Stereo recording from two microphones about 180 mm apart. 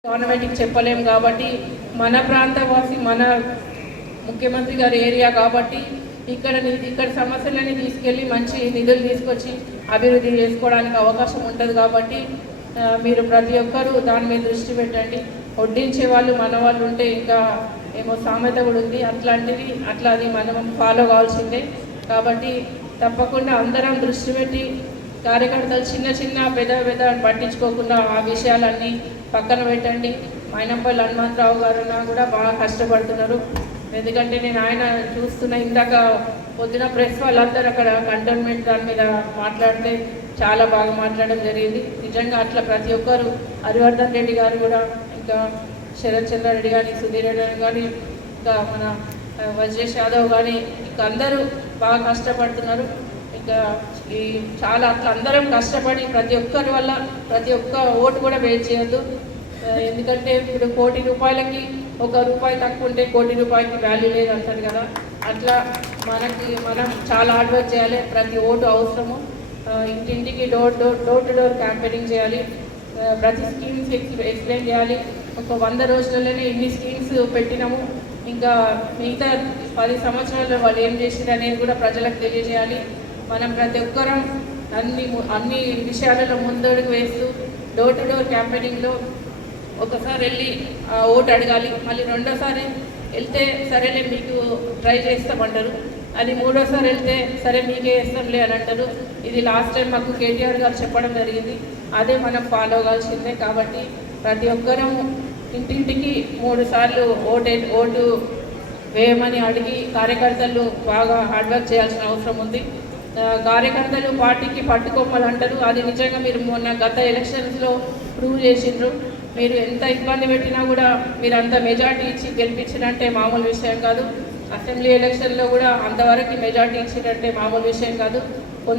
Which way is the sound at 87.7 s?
55° left (ahead or behind).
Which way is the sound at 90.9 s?
55° left (ahead or behind).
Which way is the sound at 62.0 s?
55° left (ahead or behind).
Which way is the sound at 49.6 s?
55° left (ahead or behind).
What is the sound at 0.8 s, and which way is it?
A woman's voice, 55° left (ahead or behind).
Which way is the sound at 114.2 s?
55° left (ahead or behind).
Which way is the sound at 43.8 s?
55° left (ahead or behind).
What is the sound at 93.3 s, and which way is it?
A man's voice, 55° left (ahead or behind).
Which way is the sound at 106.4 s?
55° left (ahead or behind).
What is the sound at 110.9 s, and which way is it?
Speech, 55° left (ahead or behind).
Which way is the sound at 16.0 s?
55° left (ahead or behind).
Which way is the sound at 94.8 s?
55° left (ahead or behind).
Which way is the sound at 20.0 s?
55° left (ahead or behind).